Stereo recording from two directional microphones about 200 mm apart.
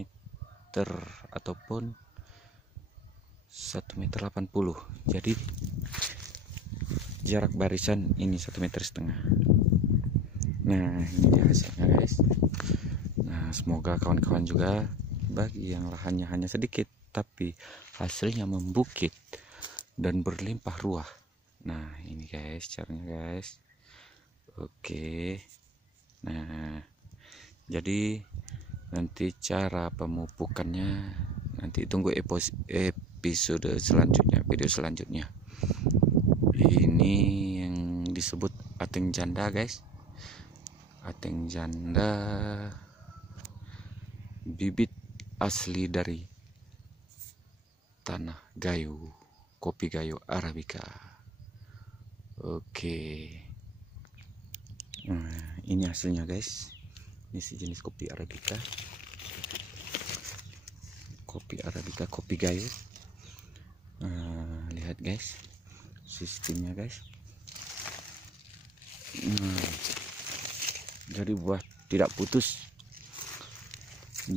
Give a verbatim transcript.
meter ataupun satu meter delapan puluh. Jadi jarak barisan ini satu meter setengah. Nah, ini dia hasilnya guys. Nah, semoga kawan-kawan juga bagi yang lahannya hanya sedikit tapi hasilnya membukit dan berlimpah ruah. Nah, ini guys caranya guys. Oke. Nah, jadi nanti cara pemupukannya nanti tunggu episode selanjutnya, video selanjutnya. Ini yang disebut ateng janda guys. Ateng janda bibit asli dari tanah Gayo, kopi Gayo Arabica. Oke. Nah, ini hasilnya guys. Ini sejenis kopi Arabica. Kopi Arabica, kopi Gayo. Nah, lihat guys sistemnya guys. Nah, jadi buat tidak putus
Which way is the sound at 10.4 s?
5° right (ahead or behind).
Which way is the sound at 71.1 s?
5° left (ahead or behind).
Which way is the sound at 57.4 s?
15° right (ahead or behind).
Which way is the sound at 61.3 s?
10° right (ahead or behind).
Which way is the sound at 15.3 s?
15° right (ahead or behind).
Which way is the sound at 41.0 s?
5° left (ahead or behind).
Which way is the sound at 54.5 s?
5° right (ahead or behind).